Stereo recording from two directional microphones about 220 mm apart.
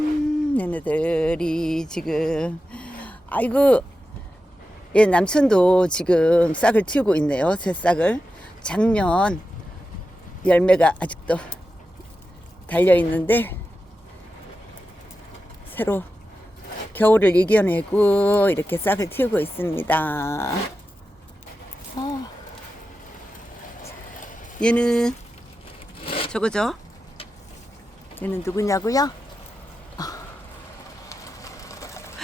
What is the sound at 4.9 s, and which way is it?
Speech, 5° left (ahead or behind).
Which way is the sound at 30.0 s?
15° left (ahead or behind).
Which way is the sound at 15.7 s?
10° left (ahead or behind).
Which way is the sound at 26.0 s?
25° left (ahead or behind).